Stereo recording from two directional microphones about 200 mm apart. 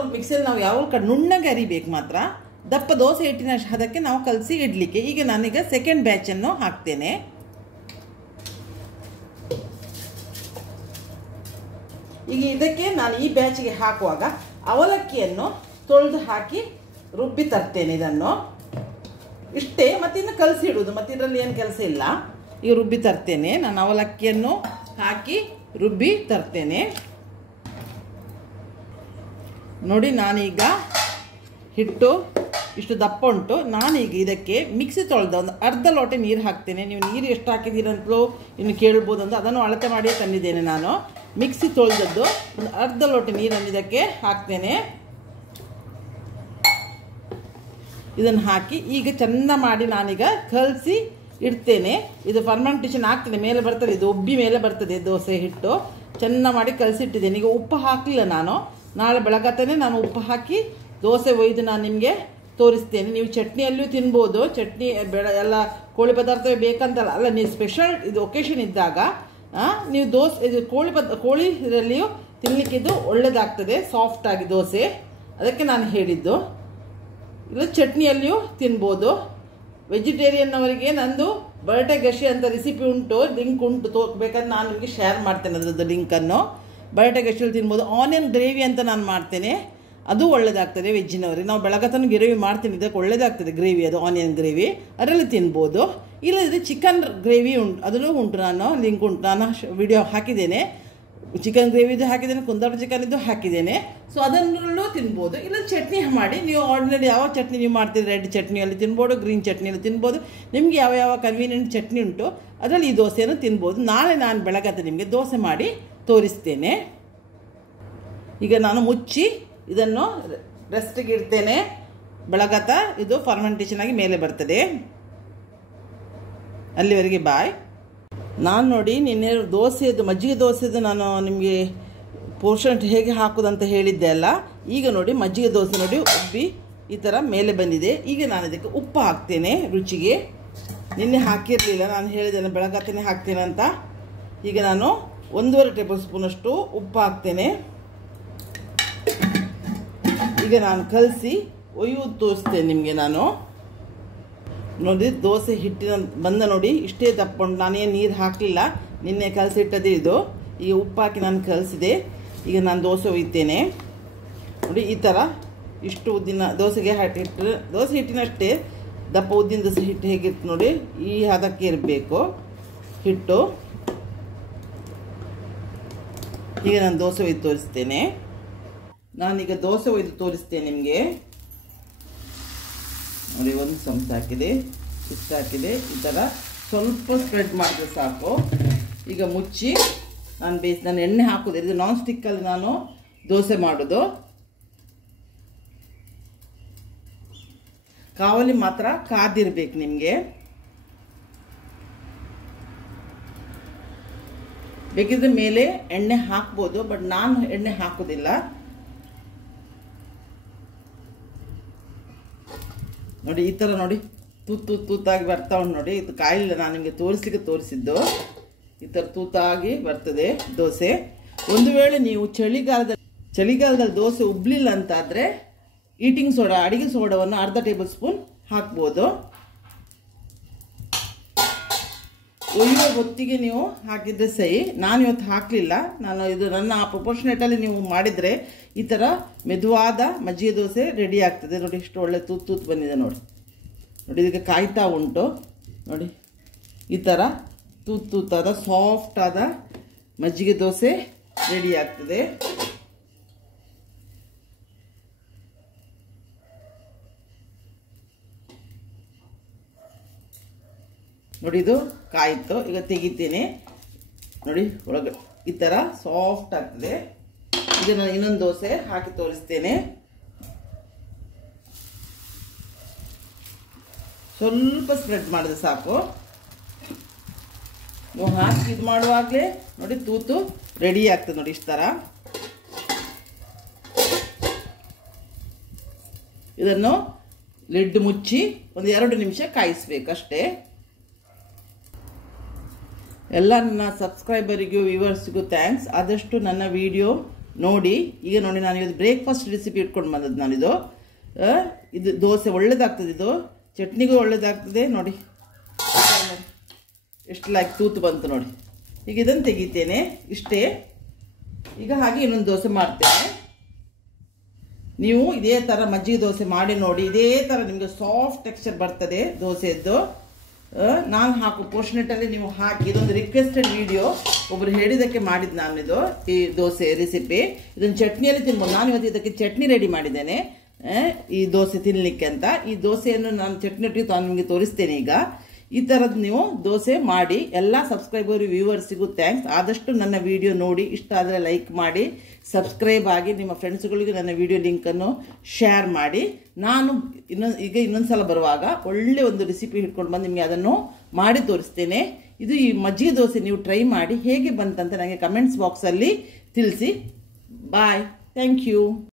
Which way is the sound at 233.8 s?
50° left (ahead or behind).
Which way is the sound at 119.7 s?
30° right (ahead or behind).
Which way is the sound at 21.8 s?
20° right (ahead or behind).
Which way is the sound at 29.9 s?
45° right (ahead or behind).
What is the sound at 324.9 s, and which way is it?
Speech, 50° left (ahead or behind).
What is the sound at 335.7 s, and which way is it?
Speech, 40° left (ahead or behind).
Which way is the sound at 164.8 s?
40° right (ahead or behind).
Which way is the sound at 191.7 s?
40° left (ahead or behind).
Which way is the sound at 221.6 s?
35° left (ahead or behind).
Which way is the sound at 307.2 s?
40° left (ahead or behind).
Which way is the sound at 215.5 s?
45° left (ahead or behind).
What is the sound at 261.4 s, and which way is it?
Speech, 45° left (ahead or behind).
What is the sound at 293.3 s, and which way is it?
Speech, 35° left (ahead or behind).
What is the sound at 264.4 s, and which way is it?
Speech, 50° left (ahead or behind).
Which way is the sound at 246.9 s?
25° left (ahead or behind).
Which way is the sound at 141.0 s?
40° right (ahead or behind).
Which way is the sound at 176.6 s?
40° right (ahead or behind).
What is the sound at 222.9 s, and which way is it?
A woman's voice, 40° left (ahead or behind).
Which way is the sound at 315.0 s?
50° left (ahead or behind).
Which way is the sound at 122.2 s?
40° right (ahead or behind).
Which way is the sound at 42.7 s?
35° right (ahead or behind).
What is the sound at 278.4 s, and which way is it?
Speech, 45° left (ahead or behind).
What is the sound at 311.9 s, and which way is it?
Speech, 50° left (ahead or behind).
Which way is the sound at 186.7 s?
50° left (ahead or behind).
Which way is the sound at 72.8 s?
30° right (ahead or behind).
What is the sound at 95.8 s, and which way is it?
Speech, 40° right (ahead or behind).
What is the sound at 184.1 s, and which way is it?
Speech, 50° left (ahead or behind).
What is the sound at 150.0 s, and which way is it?
Speech, 35° right (ahead or behind).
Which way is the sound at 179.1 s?
50° left (ahead or behind).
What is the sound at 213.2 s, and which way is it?
A woman's voice, 50° left (ahead or behind).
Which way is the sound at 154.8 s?
40° right (ahead or behind).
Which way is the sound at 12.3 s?
20° right (ahead or behind).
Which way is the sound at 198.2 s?
50° left (ahead or behind).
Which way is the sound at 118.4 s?
40° right (ahead or behind).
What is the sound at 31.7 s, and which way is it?
Speech, 35° right (ahead or behind).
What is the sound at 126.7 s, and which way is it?
Speech, 40° right (ahead or behind).